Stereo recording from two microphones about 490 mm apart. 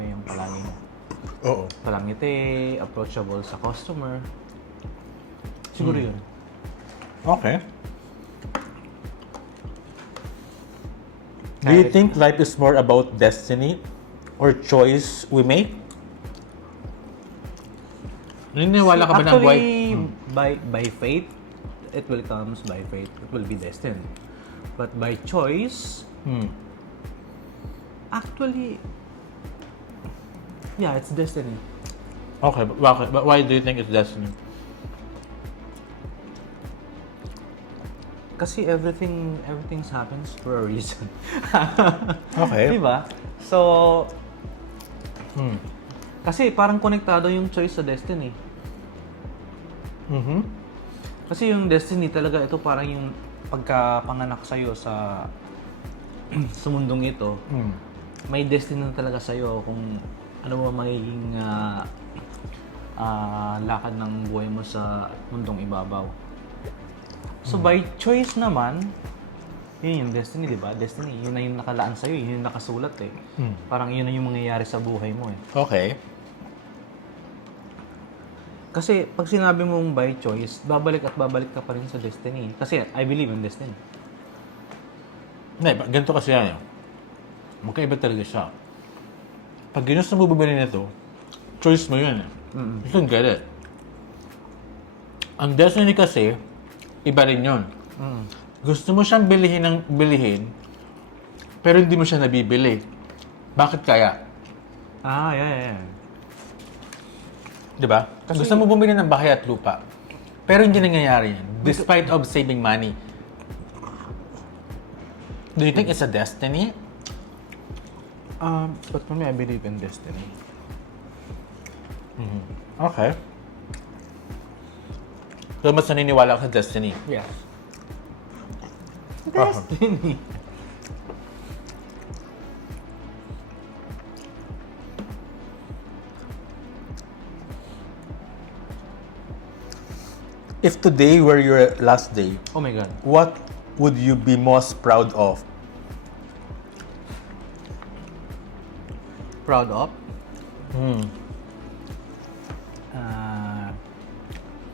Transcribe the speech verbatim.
Yung palaging Oo. palangiti, approachable sa customer. Siguro hmm. yun. Okay. Do you think life is more about destiny or choice we make? Naniniwala ka ba ng buhay? By, by faith, it will come by faith. It will be destined. But by choice, hmm. actually, yeah, it's destiny. Okay, but why, but why do you think it's destiny? Kasi everything, everything happens for a reason. Okay. Diba? So, hmm. kasi parang konektado yung choice sa destiny. Mm-hmm. Kasi yung destiny talaga, ito parang yung pagkapanganak sa'yo sa sa mundong ito, mm. may destiny na talaga sa'yo kung ano ba magiging uh, uh, lakad ng buhay mo sa mundong ibabaw. So mm. by choice naman, yun yung destiny, di ba? Destiny, yun na yung nakalaan sa'yo, yun yung nakasulat eh. Mm. Parang yun na yung mangyayari sa buhay mo eh. Okay. Kasi pag sinabi mong by choice, babalik at babalik ka pa rin sa destiny. Kasi I believe in destiny. Hindi, ganito kasi yan. Magkaiba talaga siya. Pag ginusto mo bumili nito, choice mo yun. Mm-hmm. You can get it. Ang destiny kasi, iba rin yun. Mm-hmm. Gusto mo siyang bilihin ng bilihin, pero hindi mo siya nabibili. Bakit kaya? Ah, yeah, yeah. Diba? Kasi gusto mo bumili ng bahay at lupa, pero hindi nangyayari yan, despite of saving money. Do you think it's a destiny? Um, but for me, I believe in destiny. Mm-hmm. Okay. So, mas naniniwala ka sa destiny? Yes. Destiny. If today were your last day, oh my God, what would you be most proud of? Proud of? Hmm. Uh,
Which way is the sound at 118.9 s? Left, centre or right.
Right.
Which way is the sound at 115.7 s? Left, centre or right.
Left.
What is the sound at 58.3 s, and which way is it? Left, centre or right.
Speech, right.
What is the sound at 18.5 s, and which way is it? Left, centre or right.
Speech, left.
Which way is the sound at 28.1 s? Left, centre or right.
Right.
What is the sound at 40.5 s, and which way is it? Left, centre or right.
Speech, right.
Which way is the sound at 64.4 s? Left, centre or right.
Right.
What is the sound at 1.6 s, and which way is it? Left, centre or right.
Speech, right.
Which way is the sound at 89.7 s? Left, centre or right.
Left.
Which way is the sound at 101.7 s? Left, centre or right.
Left.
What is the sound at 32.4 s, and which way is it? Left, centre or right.
A man's voice, left.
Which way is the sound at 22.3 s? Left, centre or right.
Right.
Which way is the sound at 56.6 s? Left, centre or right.
Right.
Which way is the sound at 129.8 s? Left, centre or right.
Right.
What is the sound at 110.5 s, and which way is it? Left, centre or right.
A woman's voice, left.